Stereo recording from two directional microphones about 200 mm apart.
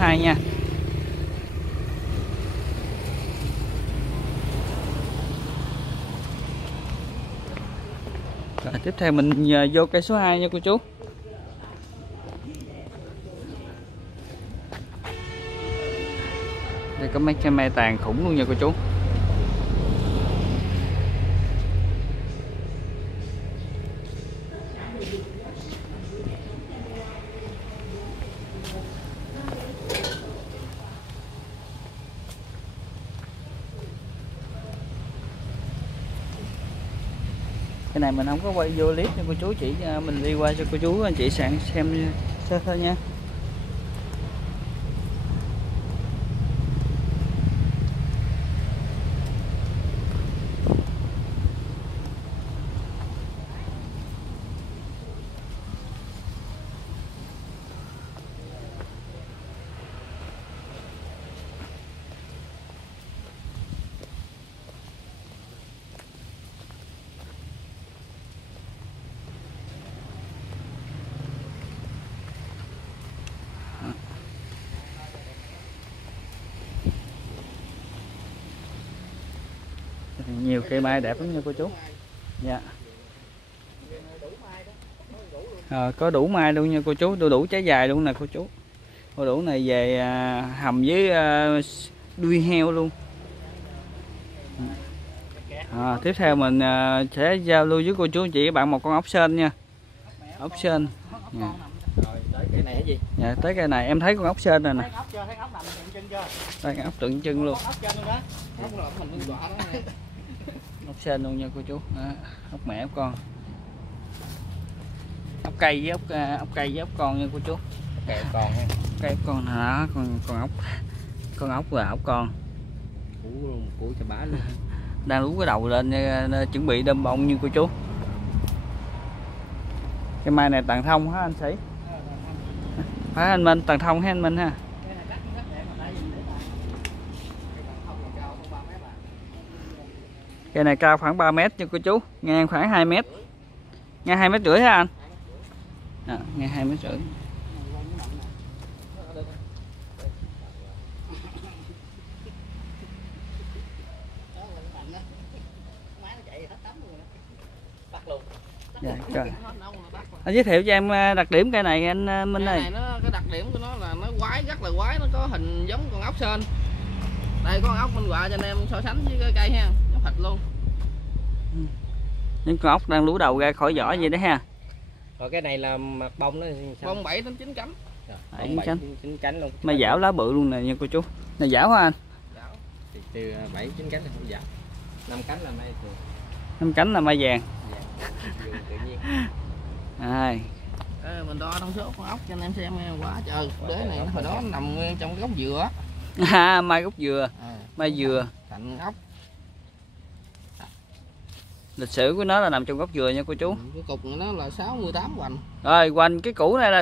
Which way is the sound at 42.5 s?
15° left (ahead or behind).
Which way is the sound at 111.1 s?
10° left (ahead or behind).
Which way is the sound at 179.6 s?
10° left (ahead or behind).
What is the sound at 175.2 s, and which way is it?
Speech, 45° right (ahead or behind).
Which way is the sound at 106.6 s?
5° left (ahead or behind).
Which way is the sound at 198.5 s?
15° right (ahead or behind).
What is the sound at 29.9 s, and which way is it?
Mechanisms, 15° left (ahead or behind).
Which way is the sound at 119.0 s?
Centre (ahead or behind).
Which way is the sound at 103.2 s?
Centre (ahead or behind).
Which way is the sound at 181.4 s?
20° left (ahead or behind).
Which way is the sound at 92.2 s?
Centre (ahead or behind).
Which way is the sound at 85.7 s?
5° right (ahead or behind).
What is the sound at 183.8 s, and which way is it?
Speech, 55° right (ahead or behind).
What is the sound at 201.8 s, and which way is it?
Speech, centre (ahead or behind).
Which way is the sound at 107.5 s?
20° left (ahead or behind).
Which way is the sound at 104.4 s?
15° right (ahead or behind).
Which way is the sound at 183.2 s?
55° right (ahead or behind).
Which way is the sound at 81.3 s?
20° left (ahead or behind).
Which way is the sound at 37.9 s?
10° left (ahead or behind).